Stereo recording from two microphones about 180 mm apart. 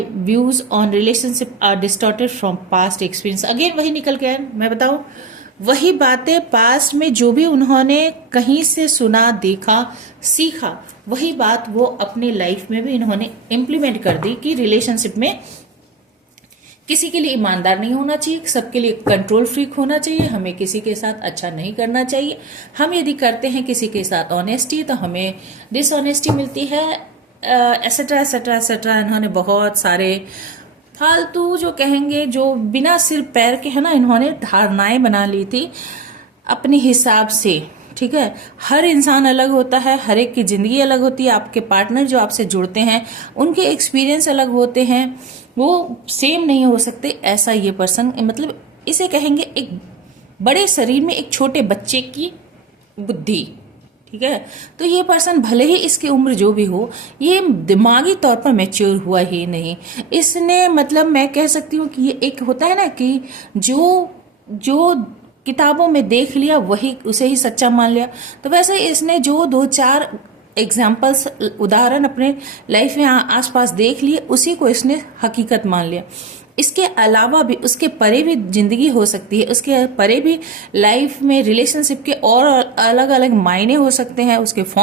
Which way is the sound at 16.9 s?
45° right (ahead or behind).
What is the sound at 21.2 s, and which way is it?
A woman's voice, 40° right (ahead or behind).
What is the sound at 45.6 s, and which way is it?
A woman's voice, 35° right (ahead or behind).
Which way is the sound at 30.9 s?
45° right (ahead or behind).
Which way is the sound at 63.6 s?
50° right (ahead or behind).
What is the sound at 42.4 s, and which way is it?
A woman's voice, 45° right (ahead or behind).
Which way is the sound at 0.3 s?
45° right (ahead or behind).